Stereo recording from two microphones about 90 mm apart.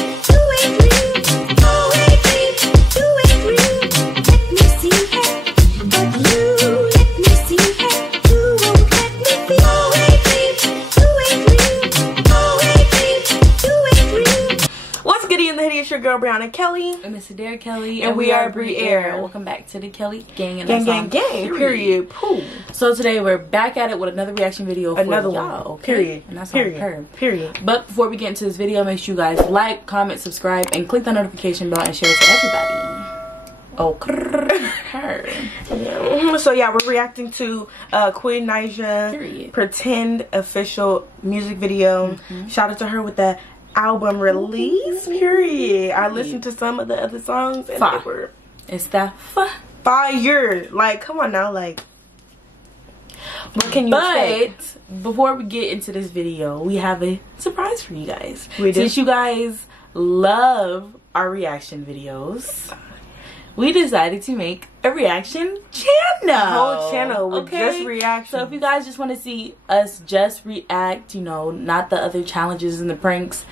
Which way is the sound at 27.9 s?
15° right (ahead or behind).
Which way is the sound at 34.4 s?
20° left (ahead or behind).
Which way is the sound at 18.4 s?
15° left (ahead or behind).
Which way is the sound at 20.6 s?
15° left (ahead or behind).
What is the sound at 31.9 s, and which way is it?
Speech, centre (ahead or behind).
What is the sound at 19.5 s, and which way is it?
Speech, 15° right (ahead or behind).